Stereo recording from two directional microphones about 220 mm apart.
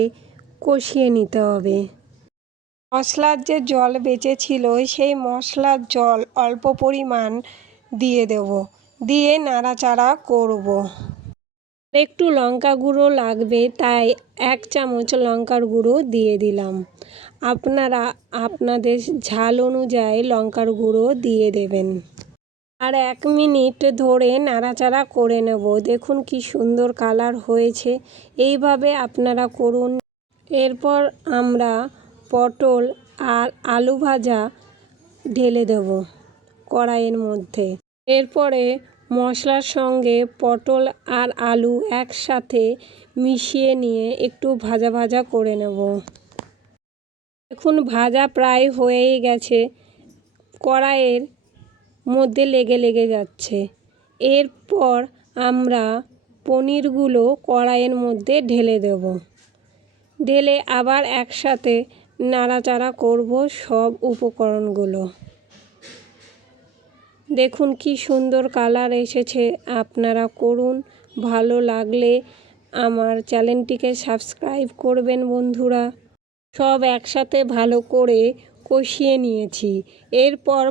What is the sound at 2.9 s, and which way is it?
A woman's voice, 30° right (ahead or behind).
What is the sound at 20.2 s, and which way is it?
A woman's voice, 25° right (ahead or behind).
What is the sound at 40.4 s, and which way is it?
Speech, 25° right (ahead or behind).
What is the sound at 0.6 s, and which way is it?
Speech, 25° right (ahead or behind).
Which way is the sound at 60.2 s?
25° right (ahead or behind).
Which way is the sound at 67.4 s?
25° right (ahead or behind).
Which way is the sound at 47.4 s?
25° right (ahead or behind).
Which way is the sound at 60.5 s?
25° right (ahead or behind).